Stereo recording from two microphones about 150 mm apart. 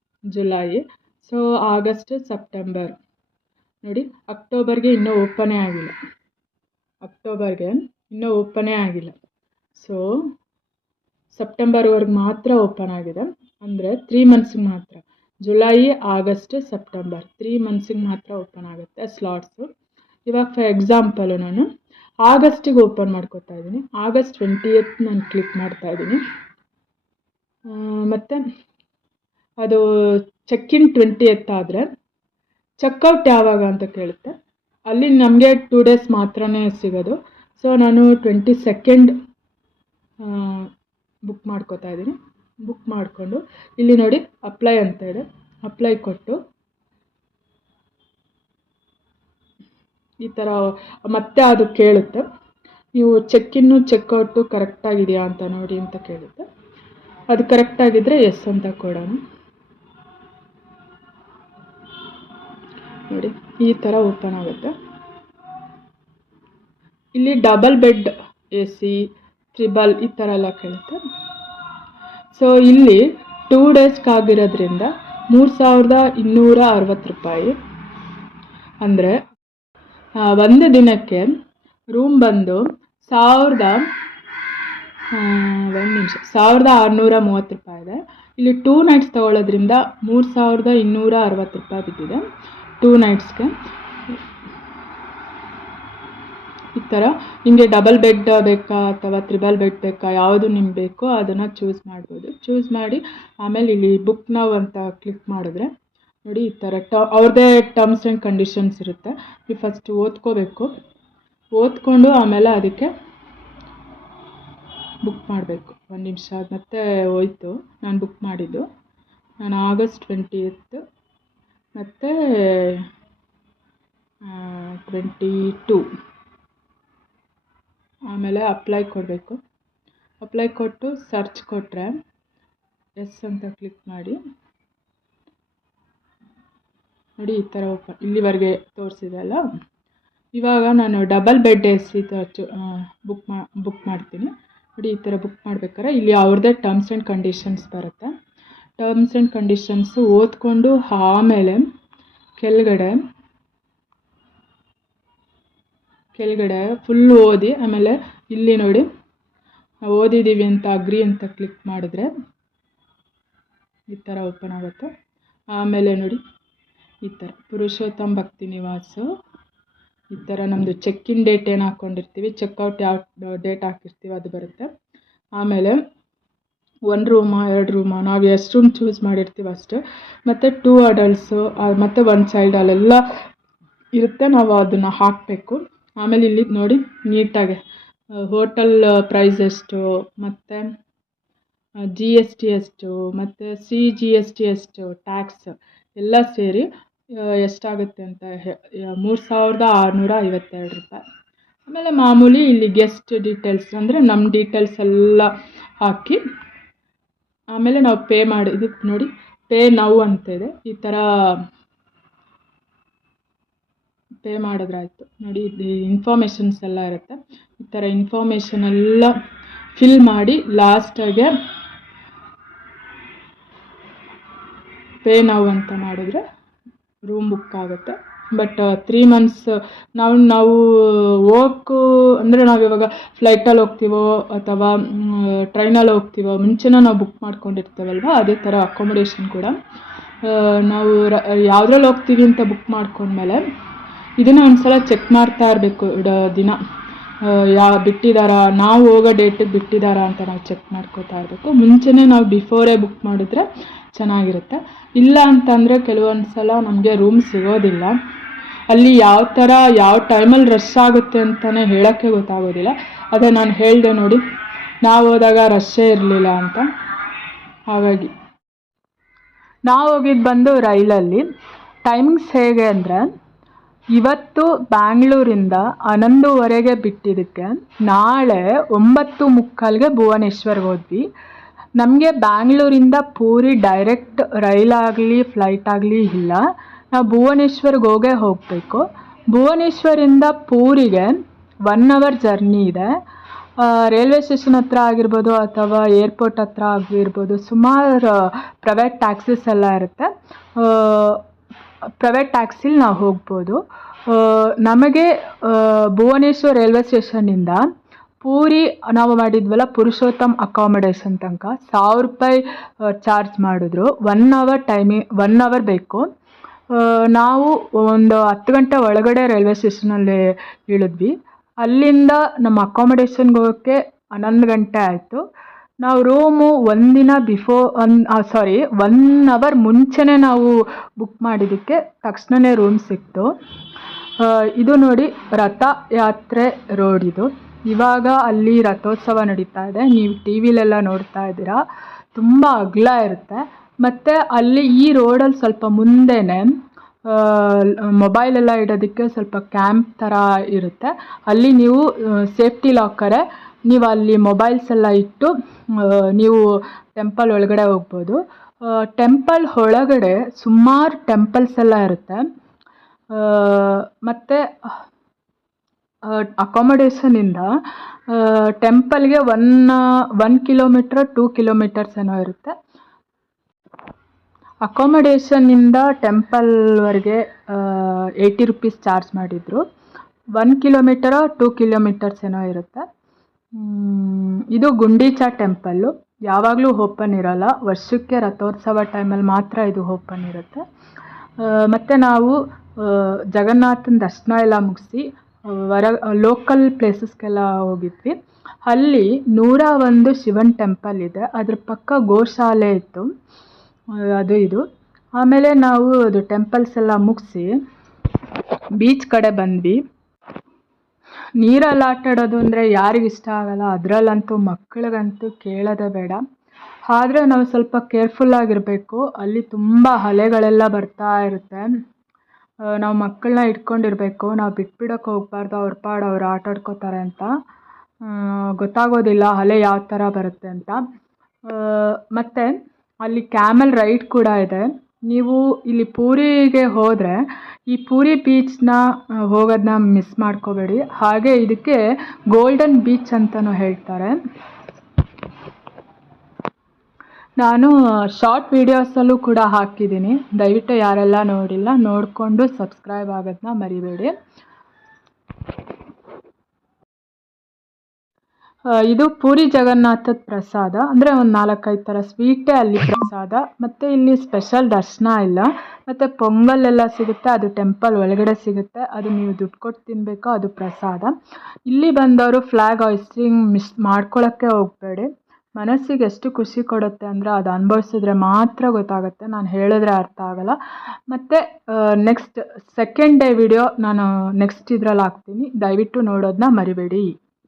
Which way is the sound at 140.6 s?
45° left (ahead or behind).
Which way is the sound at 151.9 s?
40° left (ahead or behind).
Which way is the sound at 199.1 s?
60° left (ahead or behind).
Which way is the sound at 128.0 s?
45° left (ahead or behind).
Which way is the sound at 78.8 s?
50° left (ahead or behind).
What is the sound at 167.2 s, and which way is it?
Speech, 50° left (ahead or behind).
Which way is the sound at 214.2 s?
45° left (ahead or behind).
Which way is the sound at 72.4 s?
45° left (ahead or behind).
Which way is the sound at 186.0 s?
50° left (ahead or behind).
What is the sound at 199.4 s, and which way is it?
Speech, 50° left (ahead or behind).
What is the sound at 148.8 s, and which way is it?
Speech, 50° left (ahead or behind).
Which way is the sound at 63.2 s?
50° left (ahead or behind).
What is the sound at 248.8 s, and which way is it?
A man's voice, 30° left (ahead or behind).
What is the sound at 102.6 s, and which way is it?
Speech, 45° left (ahead or behind).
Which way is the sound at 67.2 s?
50° left (ahead or behind).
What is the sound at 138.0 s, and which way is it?
A woman's voice, 40° left (ahead or behind).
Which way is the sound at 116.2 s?
45° left (ahead or behind).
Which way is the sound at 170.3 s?
50° left (ahead or behind).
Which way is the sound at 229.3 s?
40° left (ahead or behind).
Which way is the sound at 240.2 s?
35° left (ahead or behind).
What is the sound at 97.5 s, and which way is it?
Speech, 45° left (ahead or behind).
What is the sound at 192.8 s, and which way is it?
Speech, 40° left (ahead or behind).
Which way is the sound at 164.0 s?
50° left (ahead or behind).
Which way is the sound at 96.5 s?
45° left (ahead or behind).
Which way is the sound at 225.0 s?
45° left (ahead or behind).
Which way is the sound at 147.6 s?
40° left (ahead or behind).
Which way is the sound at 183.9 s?
25° left (ahead or behind).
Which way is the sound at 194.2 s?
60° left (ahead or behind).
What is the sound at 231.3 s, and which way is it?
Speech, 20° left (ahead or behind).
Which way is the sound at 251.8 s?
40° left (ahead or behind).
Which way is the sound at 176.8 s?
30° left (ahead or behind).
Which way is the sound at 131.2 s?
30° left (ahead or behind).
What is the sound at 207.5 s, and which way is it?
Speech, 45° left (ahead or behind).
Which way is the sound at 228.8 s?
30° left (ahead or behind).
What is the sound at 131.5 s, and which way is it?
Speech, 45° left (ahead or behind).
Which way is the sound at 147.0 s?
30° left (ahead or behind).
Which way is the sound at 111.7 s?
50° left (ahead or behind).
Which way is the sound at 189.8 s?
50° left (ahead or behind).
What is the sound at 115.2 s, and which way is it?
A woman's voice, 40° left (ahead or behind).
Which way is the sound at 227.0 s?
45° left (ahead or behind).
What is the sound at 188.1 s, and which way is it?
Speech, 45° left (ahead or behind).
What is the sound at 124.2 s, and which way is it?
A woman's voice, 40° left (ahead or behind).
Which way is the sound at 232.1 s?
30° left (ahead or behind).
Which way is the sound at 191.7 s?
50° left (ahead or behind).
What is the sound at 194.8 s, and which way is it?
A woman's voice, 45° left (ahead or behind).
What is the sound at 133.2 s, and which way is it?
Speech, 45° left (ahead or behind).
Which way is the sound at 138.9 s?
55° left (ahead or behind).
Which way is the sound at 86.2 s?
50° left (ahead or behind).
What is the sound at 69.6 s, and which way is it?
Speech, 50° left (ahead or behind).